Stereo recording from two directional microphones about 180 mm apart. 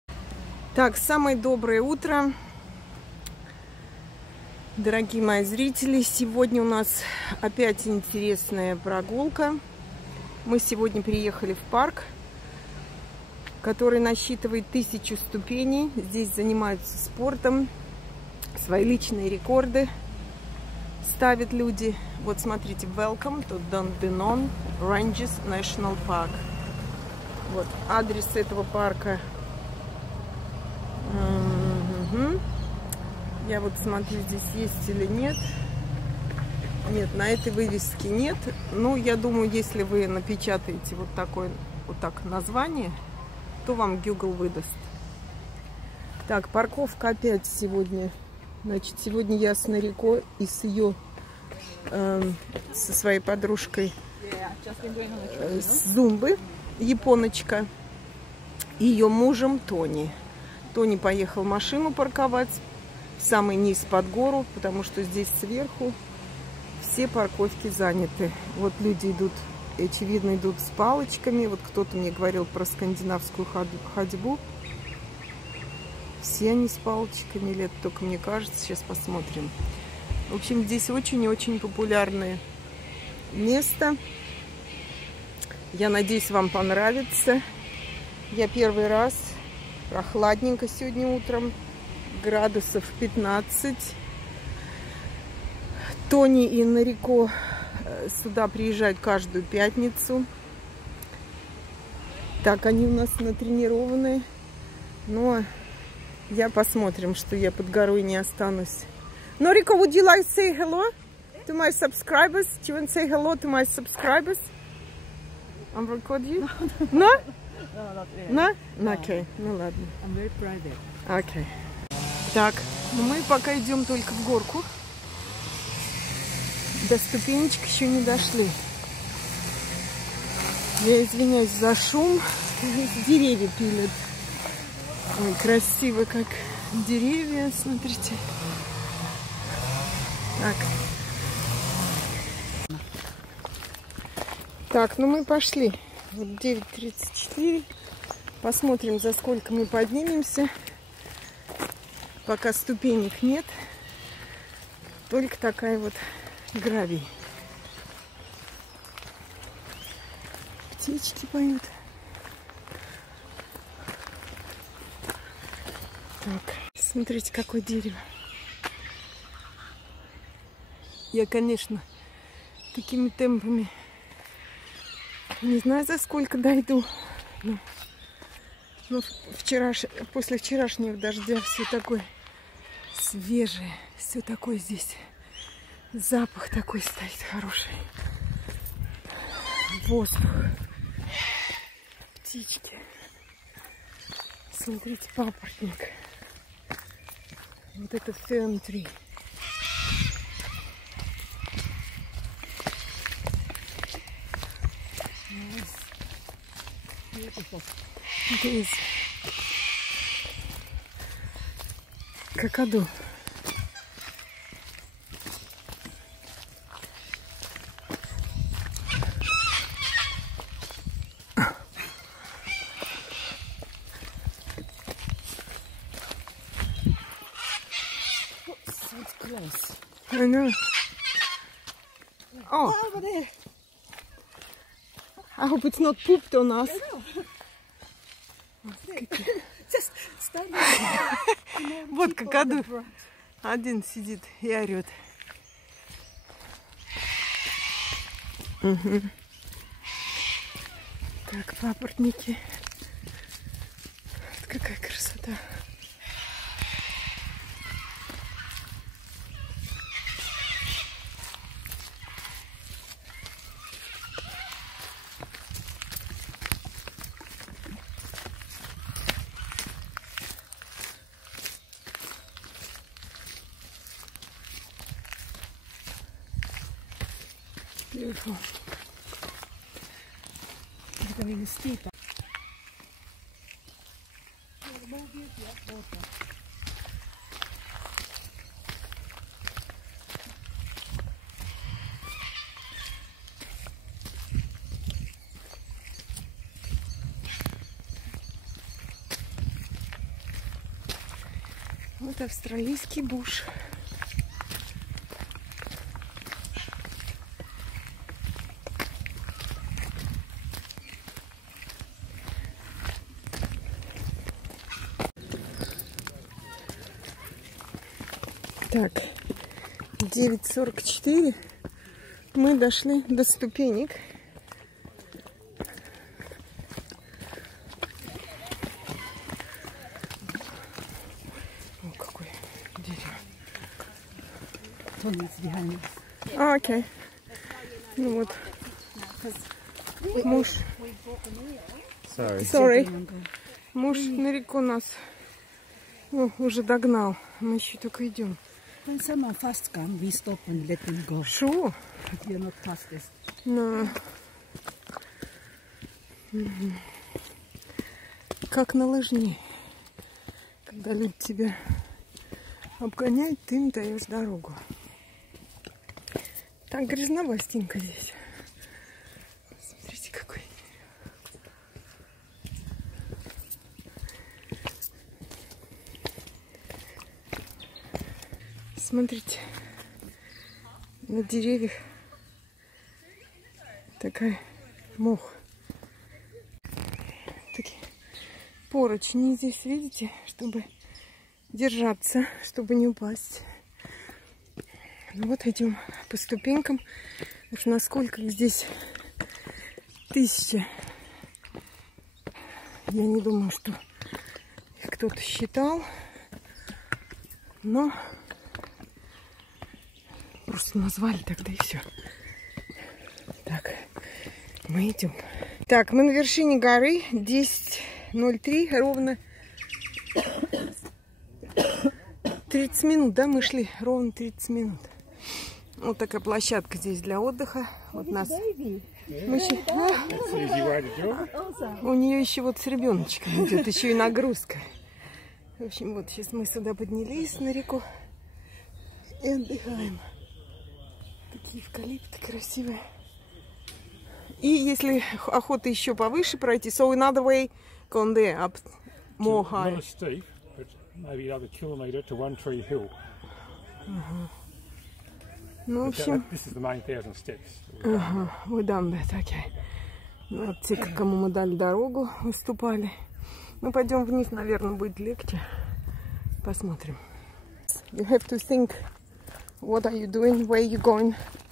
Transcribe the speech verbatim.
Так, самое доброе утро, дорогие мои зрители. Сегодня у нас опять интересная прогулка. Мы сегодня приехали в парк, который насчитывает тысячу ступеней. Здесь занимаются спортом, свои личные рекорды ставят люди. Вот смотрите, welcome to Dandenong Ranges National Park. Вот адрес этого парка. Угу. Я вот смотрю, здесь есть или нет. Нет, на этой вывеске нет. Ну, я думаю, если вы напечатаете вот такое вот так название, то вам Google выдаст. Так, парковка опять сегодня. Значит, сегодня я с Нарико и с ее э, со своей подружкой э, с Зумбы, японочка, и ее мужем Тони. Тони поехал машину парковать в самый низ под гору, потому что здесь сверху все парковки заняты. Вот люди идут, очевидно, идут с палочками. Вот кто-то мне говорил про скандинавскую ходьбу. Все они с палочками, или это только мне кажется, сейчас посмотрим. В общем, здесь очень и очень популярное место. Я надеюсь, вам понравится. Я первый раз. Прохладненько сегодня утром, градусов пятнадцать. Тони и Нарико сюда приезжают каждую пятницу. Так, они у нас натренированные. Но я посмотрим, что я под горой не останусь. Нарико, would you like to say hello to my subscribers? Do you want to say hello to my subscribers? I'm recording you? No? No, not really. No? No? Окей, okay. Ну ладно. I'm very private. Окей. Okay. Так, ну мы пока идем только в горку. До ступенечек еще не дошли. Я извиняюсь за шум. Деревья пилят. Ой, красиво как деревья, смотрите. Так. Так, ну мы пошли. Вот девять тридцать четыре. Посмотрим, за сколько мы поднимемся. Пока ступенек нет. Только такая вот гравий. Птички поют. Так, смотрите, какое дерево. Я, конечно, такими темпами не знаю, за сколько дойду. Но, но вчераш... после вчерашнего дождя все такое свежее. Все такое здесь. Запах такой стоит хороший. Воздух. Птички. Смотрите, папоротник. Вот это fern tree. Здесь какаду. I know. Oh, over there. I hope it's not pooped on us. Вот какаду. Один сидит и орет. Угу. Так, папоротники. Вот какая красота. Beautiful. Look at the steep. Вот австралийский буш. Так, девять сорок четыре. Мы дошли до ступенек. О, какое дерево. А, окей. Ну вот. Муж. Sorry. Sorry. Муж на реку нас О, уже догнал. Мы еще только идем. When someone fast come, we stop and let them go. Sure. If you're not fastest. No. Mm-hmm. Как на лыжне. Когда люди тебя обгоняют, ты им даешь дорогу. Так грязновастенько здесь. Смотрите, какой. Смотрите, на деревьях такая мох. Такие поручни здесь, видите, чтобы держаться, чтобы не упасть. Ну вот идем по ступенькам. Уж насколько здесь тысяча. Я не думаю, что их кто-то считал, но просто назвали тогда и все. Так, мы идем. Так, мы на вершине горы. десять ноль три, ровно тридцать минут, да, мы шли ровно тридцать минут. Вот такая площадка здесь для отдыха. Вот нас. Мы еще... а? У нее еще вот с ребеночком идет, еще и нагрузка. В общем, вот сейчас мы сюда поднялись на реку и отдыхаем. Такие эвкалипты красивые. И если охота еще повыше пройти, so another way gone there up more high. Not steep, but maybe another kilometer to One Tree Hill. Uh-huh. Ну, в общем, this is the main thousand steps. Uh-huh. We done that, okay. Вот те, кому мы дали дорогу, выступали. Мы пойдем вниз, наверное, будет легче. Посмотрим. You have to think. What are you doing? Where are you going?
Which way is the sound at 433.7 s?
5° right (ahead or behind).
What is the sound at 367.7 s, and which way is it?
Whispering, 10° left (ahead or behind).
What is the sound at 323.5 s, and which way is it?
Speech, 5° right (ahead or behind).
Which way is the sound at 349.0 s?
70° left (ahead or behind).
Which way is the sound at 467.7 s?
15° right (ahead or behind).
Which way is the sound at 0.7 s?
Centre (ahead or behind).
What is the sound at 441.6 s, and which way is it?
Speech, 15° right (ahead or behind).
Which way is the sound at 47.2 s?
20° right (ahead or behind).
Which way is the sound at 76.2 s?
15° right (ahead or behind).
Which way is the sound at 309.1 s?
55° left (ahead or behind).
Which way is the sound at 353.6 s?
20° left (ahead or behind).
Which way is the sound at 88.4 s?
5° right (ahead or behind).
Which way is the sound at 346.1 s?
10° right (ahead or behind).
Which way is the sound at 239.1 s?
60° left (ahead or behind).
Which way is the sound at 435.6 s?
5° right (ahead or behind).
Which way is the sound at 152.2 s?
Centre (ahead or behind).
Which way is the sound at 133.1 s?
30° left (ahead or behind).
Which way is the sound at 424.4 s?
15° left (ahead or behind).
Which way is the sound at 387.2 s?
Centre (ahead or behind).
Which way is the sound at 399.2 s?
15° left (ahead or behind).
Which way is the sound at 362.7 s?
10° left (ahead or behind).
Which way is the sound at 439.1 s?
20° right (ahead or behind).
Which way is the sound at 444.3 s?
25° left (ahead or behind).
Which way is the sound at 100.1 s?
15° right (ahead or behind).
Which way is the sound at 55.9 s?
15° right (ahead or behind).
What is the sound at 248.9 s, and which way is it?
Speech, 5° left (ahead or behind).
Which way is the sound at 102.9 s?
35° right (ahead or behind).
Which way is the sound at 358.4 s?
20° left (ahead or behind).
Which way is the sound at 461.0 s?
25° right (ahead or behind).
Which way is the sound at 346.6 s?
10° left (ahead or behind).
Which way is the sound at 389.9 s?
10° right (ahead or behind).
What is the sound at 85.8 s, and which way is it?
Speech, centre (ahead or behind).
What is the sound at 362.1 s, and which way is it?
Run, 20° left (ahead or behind).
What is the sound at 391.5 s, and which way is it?
Speech, centre (ahead or behind).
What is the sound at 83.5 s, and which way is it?
Speech, 15° right (ahead or behind).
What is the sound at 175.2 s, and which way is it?
Speech, centre (ahead or behind).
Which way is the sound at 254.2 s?
Centre (ahead or behind).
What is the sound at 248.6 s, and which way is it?
Speech, 25° left (ahead or behind).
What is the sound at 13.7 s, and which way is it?
Speech, 10° right (ahead or behind).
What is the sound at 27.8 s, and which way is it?
Speech, 5° right (ahead or behind).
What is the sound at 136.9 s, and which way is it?
Speech, 5° left (ahead or behind).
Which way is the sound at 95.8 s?
Centre (ahead or behind).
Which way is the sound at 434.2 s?
20° right (ahead or behind).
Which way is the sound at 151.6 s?
10° right (ahead or behind).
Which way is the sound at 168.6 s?
Centre (ahead or behind).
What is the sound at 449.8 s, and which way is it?
Speech, 40° left (ahead or behind).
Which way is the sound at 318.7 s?
35° left (ahead or behind).